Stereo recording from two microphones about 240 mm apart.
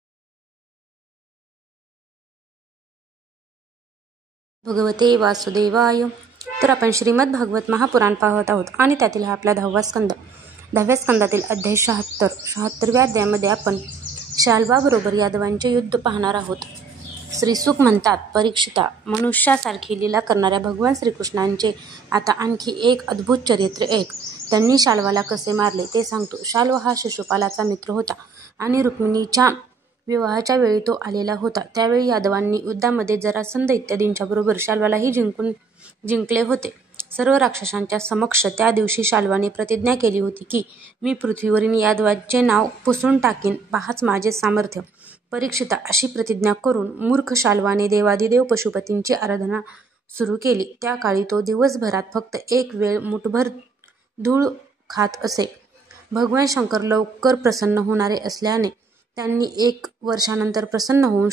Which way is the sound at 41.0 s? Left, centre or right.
Centre.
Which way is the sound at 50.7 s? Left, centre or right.
Centre.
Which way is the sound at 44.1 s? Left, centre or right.
Centre.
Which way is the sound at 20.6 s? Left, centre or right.
Centre.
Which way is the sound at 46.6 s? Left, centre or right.
Centre.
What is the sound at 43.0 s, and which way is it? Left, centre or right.
A woman's voice, centre.